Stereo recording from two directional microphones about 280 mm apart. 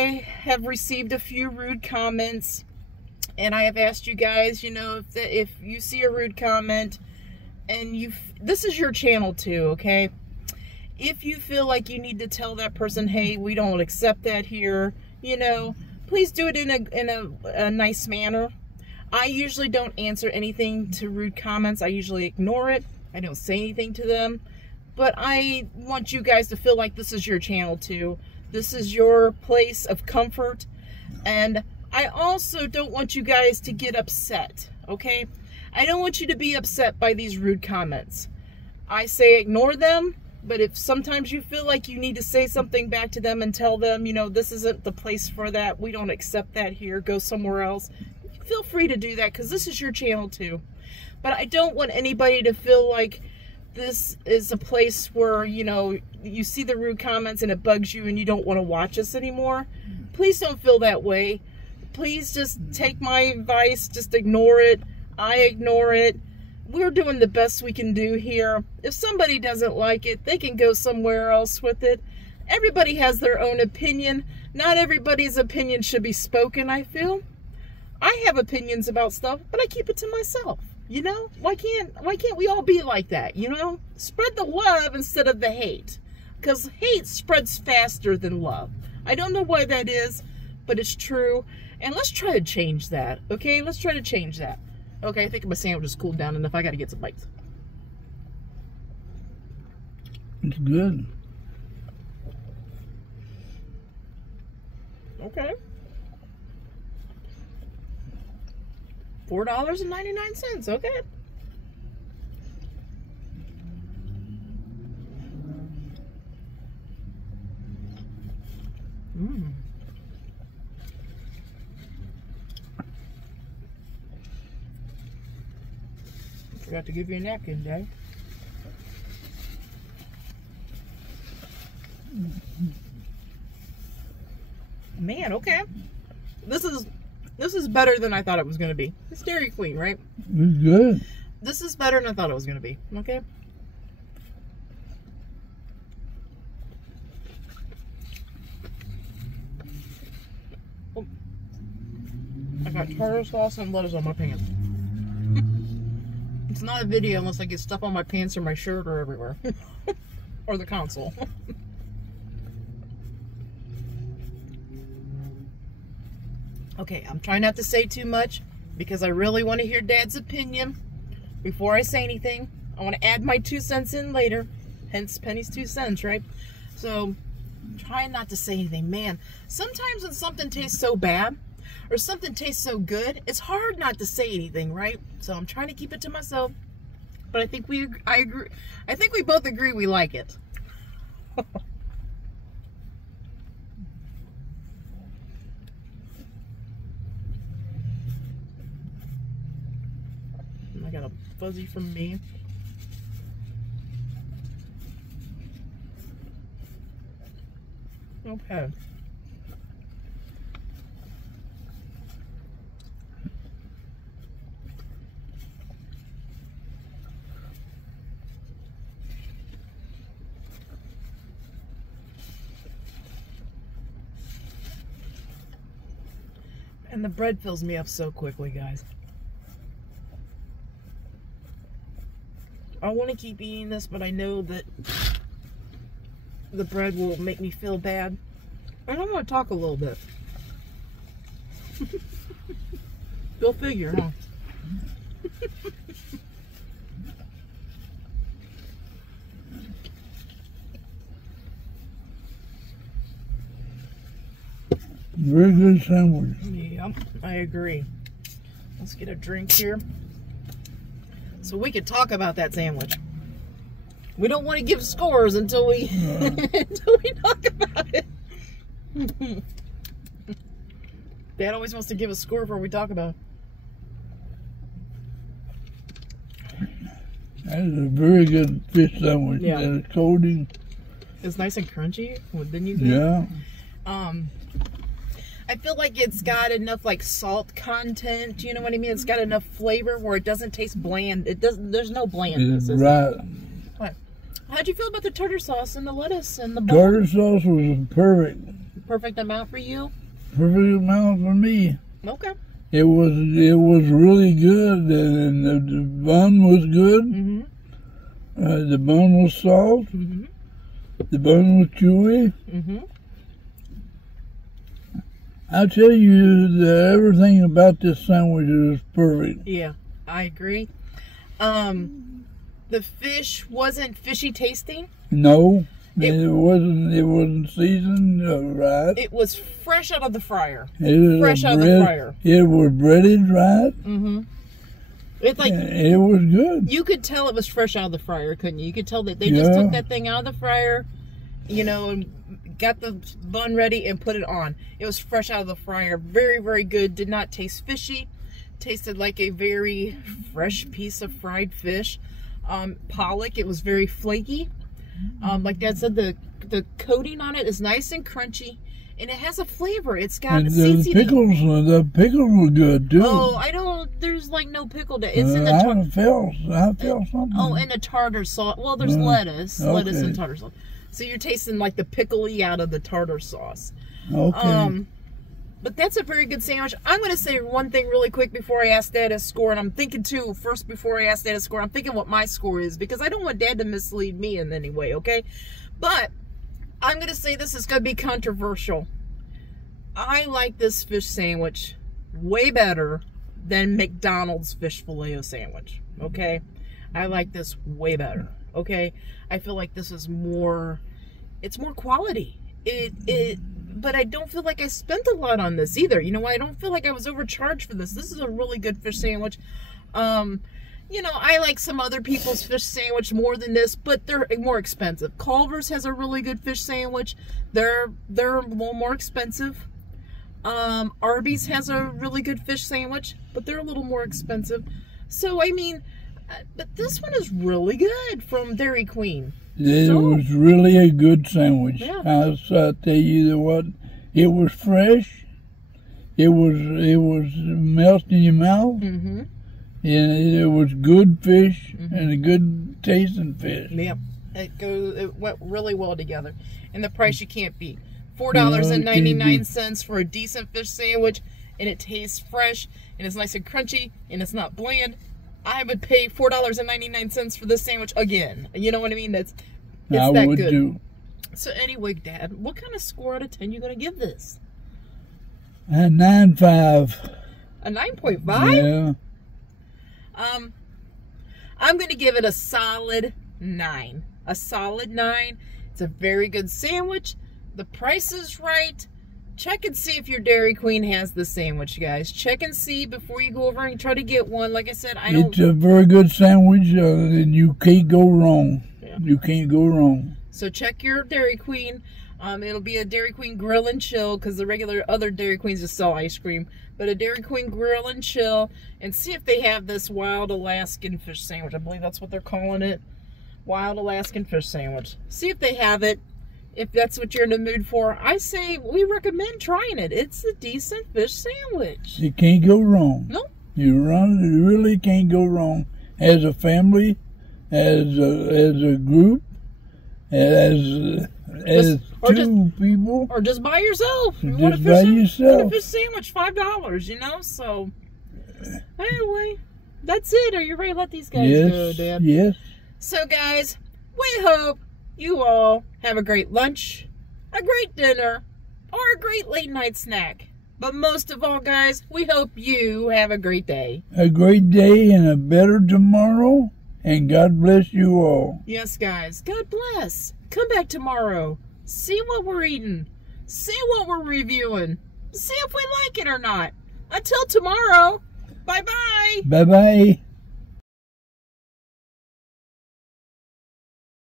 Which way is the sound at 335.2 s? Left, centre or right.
Centre.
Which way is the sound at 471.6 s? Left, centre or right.
Left.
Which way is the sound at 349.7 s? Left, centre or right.
Left.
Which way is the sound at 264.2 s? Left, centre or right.
Centre.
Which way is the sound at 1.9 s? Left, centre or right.
Left.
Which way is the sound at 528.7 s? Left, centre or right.
Left.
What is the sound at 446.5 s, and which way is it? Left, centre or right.
Speech, left.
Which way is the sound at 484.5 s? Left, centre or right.
Left.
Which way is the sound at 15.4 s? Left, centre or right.
Left.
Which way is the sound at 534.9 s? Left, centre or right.
Left.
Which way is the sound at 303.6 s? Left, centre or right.
Centre.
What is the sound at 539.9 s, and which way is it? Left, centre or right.
Speech, left.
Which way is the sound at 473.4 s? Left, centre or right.
Left.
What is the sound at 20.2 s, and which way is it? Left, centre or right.
Speech, left.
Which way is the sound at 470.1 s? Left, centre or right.
Left.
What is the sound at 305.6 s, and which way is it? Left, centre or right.
A man's voice, centre.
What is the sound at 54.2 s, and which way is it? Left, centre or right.
Speech, left.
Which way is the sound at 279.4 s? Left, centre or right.
Centre.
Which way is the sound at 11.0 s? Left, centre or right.
Left.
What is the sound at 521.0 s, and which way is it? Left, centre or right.
Speech, centre.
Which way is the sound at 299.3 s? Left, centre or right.
Left.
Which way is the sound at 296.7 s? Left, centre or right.
Centre.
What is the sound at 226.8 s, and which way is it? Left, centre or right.
Speech, left.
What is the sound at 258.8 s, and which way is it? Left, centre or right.
Speech, left.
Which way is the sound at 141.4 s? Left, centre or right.
Left.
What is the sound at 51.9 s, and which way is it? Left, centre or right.
Speech, left.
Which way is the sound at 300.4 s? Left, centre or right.
Centre.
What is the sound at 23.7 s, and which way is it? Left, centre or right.
Speech, left.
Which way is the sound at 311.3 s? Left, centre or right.
Centre.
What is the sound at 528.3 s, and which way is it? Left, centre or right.
Speech, centre.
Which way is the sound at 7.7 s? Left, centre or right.
Left.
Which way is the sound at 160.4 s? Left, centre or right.
Left.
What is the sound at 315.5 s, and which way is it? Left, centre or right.
A man's voice, centre.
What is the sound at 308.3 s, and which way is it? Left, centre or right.
A man's voice, centre.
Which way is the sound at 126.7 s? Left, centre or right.
Left.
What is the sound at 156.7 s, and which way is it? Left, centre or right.
Speech, left.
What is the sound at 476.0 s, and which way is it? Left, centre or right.
A woman's voice, left.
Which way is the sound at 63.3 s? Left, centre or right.
Left.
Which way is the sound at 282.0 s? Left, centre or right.
Left.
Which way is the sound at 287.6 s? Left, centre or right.
Left.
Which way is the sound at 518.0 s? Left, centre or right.
Centre.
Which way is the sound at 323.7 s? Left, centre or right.
Left.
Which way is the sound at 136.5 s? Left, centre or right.
Left.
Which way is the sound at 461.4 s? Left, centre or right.
Left.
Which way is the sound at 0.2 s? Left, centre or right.
Left.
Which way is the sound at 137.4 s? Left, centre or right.
Left.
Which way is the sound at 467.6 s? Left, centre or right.
Left.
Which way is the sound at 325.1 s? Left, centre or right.
Centre.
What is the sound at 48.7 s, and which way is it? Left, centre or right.
Speech, left.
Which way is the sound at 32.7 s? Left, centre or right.
Left.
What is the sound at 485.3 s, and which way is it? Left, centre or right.
Speech, centre.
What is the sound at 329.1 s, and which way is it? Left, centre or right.
Speech, left.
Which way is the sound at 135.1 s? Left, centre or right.
Left.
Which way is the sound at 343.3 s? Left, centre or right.
Left.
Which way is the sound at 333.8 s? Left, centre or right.
Left.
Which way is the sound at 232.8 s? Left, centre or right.
Left.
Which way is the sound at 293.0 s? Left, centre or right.
Centre.